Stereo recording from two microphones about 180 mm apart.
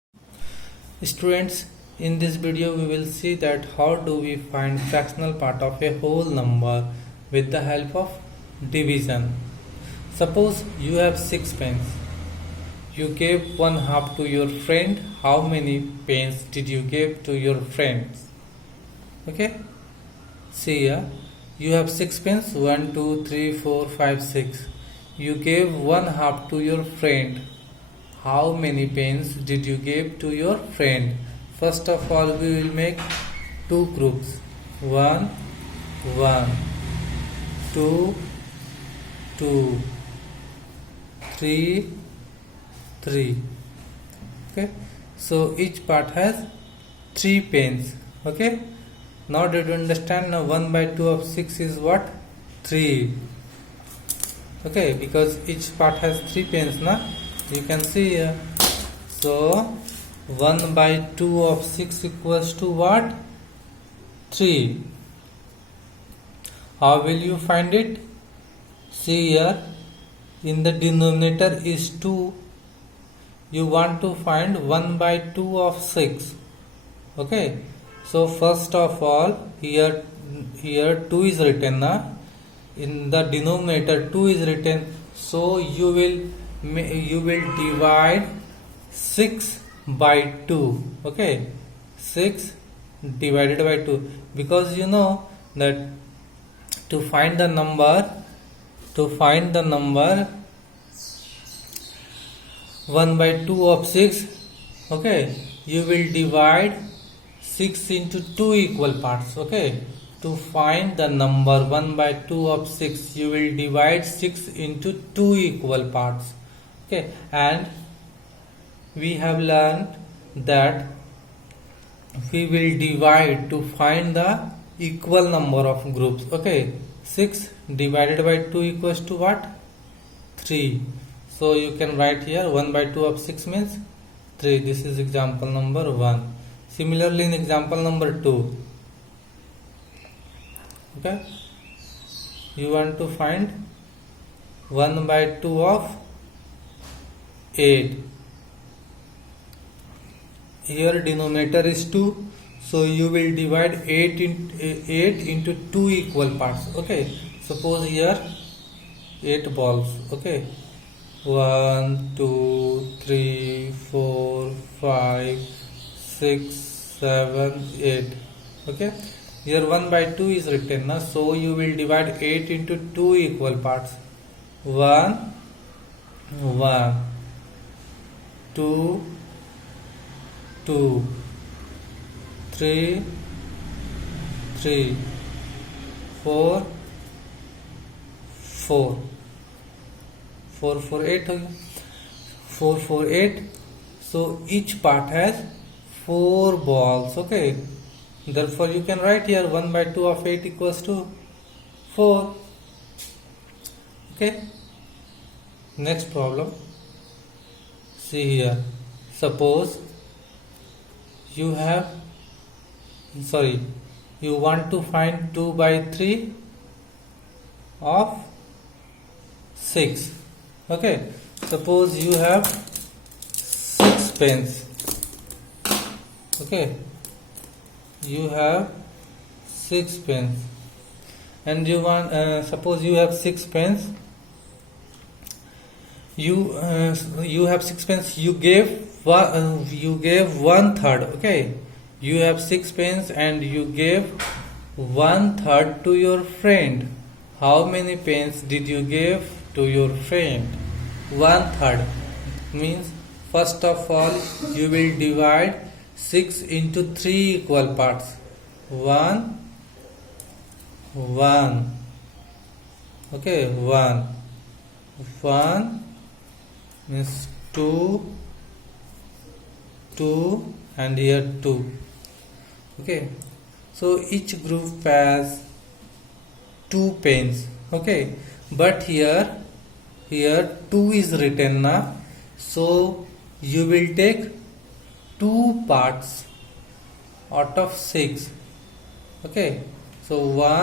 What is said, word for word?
Students, in this video we will see that how do we find fractional part of a whole number with the help of division. Suppose you have six pens. You gave one half to your friend. How many pens did you give to your friends? Okay, see here, you have six pens, one, two, three, four, five, six. You gave one half to your friend. How many pens did you give to your friend? First of all, we will make two groups. One, one, two, two, three, three. Okay, so each part has three pens. Okay, now did you understand? Now one by two of six is what? Three. Okay, because each part has three pens, na? You can see here. So one by two of six equals to what? three. How will you find it? See here, in the denominator is two. You want to find one by two of six. Okay, so first of all, here here two is written, na? In the denominator two is written, so you will you will divide six by two. Okay, six divided by two, because you know that to find the number to find the number one by two of six, okay, you will divide six into two equal parts. Okay, to find the number one by two of six, you will divide six into two equal parts. Okay, and we have learned that we will divide to find the equal number of groups. Okay, six divided by two equals to what? three. So you can write here one by two of six means three. This is example number one. Similarly, in example number two, okay, you want to find one by two of eight. Here denominator is two, so you will divide eight into eight into two equal parts. Okay, suppose here eight balls. Okay, one, two, three, four, five, six, seven, eight. Okay, here one by two is written, na? So you will divide eight into two equal parts. One, one, two, two, three, three, four, four, four, four, eight, four, four, eight. So each part has four balls. Okay, therefore you can write here one by two of eight equals to four. Okay, next problem. See here, suppose you have sorry you want to find two by three of six. Okay, suppose you have six pens. Okay, you have six pens and you want uh, suppose you have six pens you uh, you have six pens. You gave one, uh, you gave one third. Okay, you have six pens and you gave one third to your friend. How many pens did you give to your friend? One third means first of all you will divide six into three equal parts. One, one. Okay, one, one means two, two, and here two. Okay, so each group has two pens. Okay, but here here two is written, na? So you will take two parts out of six. Okay, so one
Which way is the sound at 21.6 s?
45° left (ahead or behind).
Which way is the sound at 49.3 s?
45° left (ahead or behind).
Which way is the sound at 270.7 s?
50° left (ahead or behind).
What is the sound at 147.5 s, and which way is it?
Speech, 40° left (ahead or behind).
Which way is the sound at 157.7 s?
40° left (ahead or behind).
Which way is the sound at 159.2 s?
40° left (ahead or behind).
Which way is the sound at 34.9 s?
45° left (ahead or behind).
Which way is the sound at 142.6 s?
40° left (ahead or behind).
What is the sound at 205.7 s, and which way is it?
Speech, 40° left (ahead or behind).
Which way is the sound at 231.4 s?
45° left (ahead or behind).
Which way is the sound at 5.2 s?
45° left (ahead or behind).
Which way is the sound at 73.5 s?
35° left (ahead or behind).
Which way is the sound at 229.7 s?
35° left (ahead or behind).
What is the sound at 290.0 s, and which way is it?
Speech, 50° left (ahead or behind).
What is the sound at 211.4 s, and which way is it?
Speech, 40° left (ahead or behind).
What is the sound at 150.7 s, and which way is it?
Speech, 40° left (ahead or behind).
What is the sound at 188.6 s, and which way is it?
Speech, 40° left (ahead or behind).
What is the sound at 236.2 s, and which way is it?
Speech, 40° left (ahead or behind).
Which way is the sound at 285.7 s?
50° left (ahead or behind).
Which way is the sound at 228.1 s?
35° left (ahead or behind).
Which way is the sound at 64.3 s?
35° left (ahead or behind).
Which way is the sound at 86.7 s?
45° left (ahead or behind).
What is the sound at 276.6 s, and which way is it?
Speech, 50° left (ahead or behind).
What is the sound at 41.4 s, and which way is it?
A man's voice, 45° left (ahead or behind).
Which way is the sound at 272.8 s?
55° left (ahead or behind).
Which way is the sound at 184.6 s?
40° left (ahead or behind).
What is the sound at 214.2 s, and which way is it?
Speech, 35° left (ahead or behind).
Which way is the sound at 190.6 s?
40° left (ahead or behind).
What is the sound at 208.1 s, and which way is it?
Speech, 35° left (ahead or behind).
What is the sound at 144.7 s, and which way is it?
Speech, 40° left (ahead or behind).